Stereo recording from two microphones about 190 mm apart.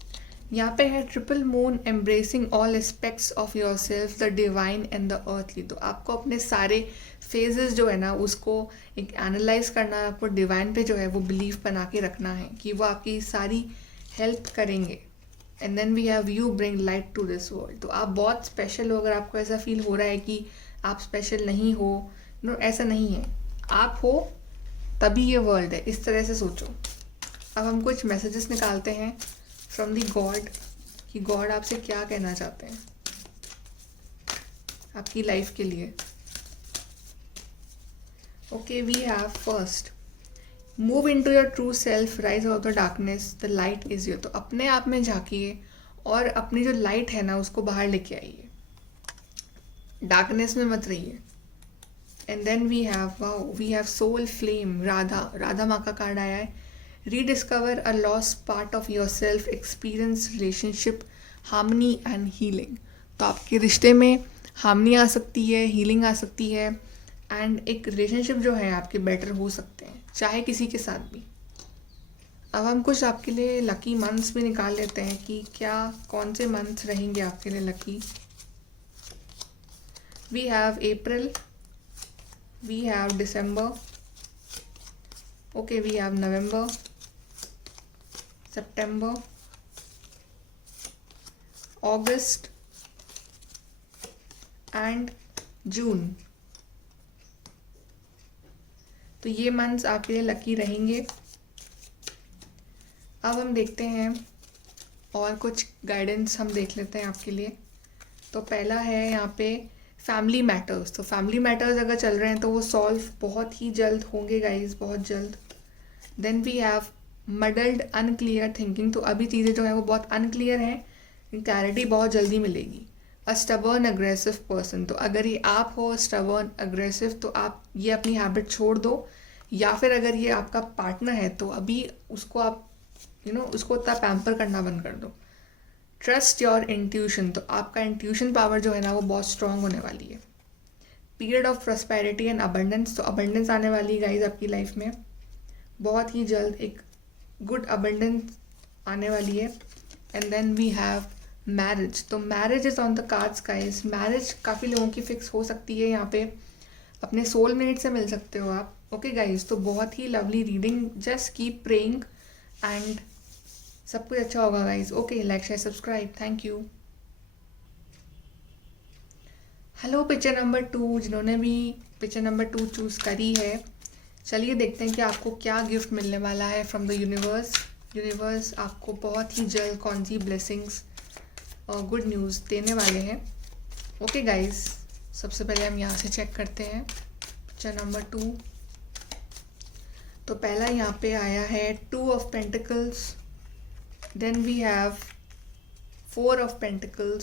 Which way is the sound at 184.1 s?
55° left (ahead or behind).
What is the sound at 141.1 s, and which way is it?
A woman's voice, 50° left (ahead or behind).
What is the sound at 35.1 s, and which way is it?
Speech, 50° left (ahead or behind).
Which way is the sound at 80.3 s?
50° left (ahead or behind).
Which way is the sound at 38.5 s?
50° left (ahead or behind).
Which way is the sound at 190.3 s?
50° left (ahead or behind).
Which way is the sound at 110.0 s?
50° left (ahead or behind).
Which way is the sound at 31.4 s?
50° left (ahead or behind).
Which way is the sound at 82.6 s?
50° left (ahead or behind).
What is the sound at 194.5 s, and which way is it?
Speech, 45° left (ahead or behind).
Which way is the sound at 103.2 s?
50° left (ahead or behind).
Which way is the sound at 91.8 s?
50° left (ahead or behind).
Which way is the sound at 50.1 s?
50° left (ahead or behind).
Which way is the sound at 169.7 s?
45° left (ahead or behind).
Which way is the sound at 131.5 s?
50° left (ahead or behind).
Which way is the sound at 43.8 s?
50° left (ahead or behind).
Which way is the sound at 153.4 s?
50° left (ahead or behind).